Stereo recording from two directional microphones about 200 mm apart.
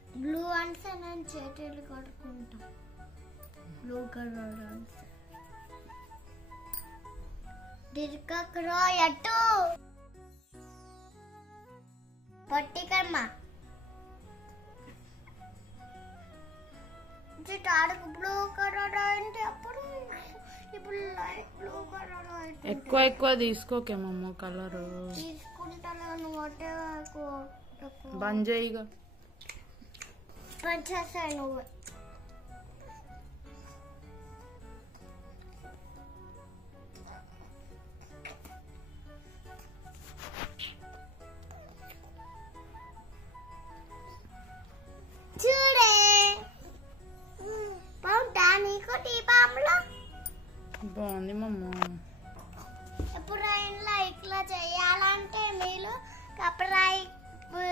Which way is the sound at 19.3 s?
5° right (ahead or behind).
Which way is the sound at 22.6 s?
30° right (ahead or behind).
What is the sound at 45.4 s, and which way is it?
Child singing, 15° right (ahead or behind).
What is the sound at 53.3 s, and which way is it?
Child singing, 15° right (ahead or behind).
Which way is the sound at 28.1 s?
15° right (ahead or behind).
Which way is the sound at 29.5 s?
50° right (ahead or behind).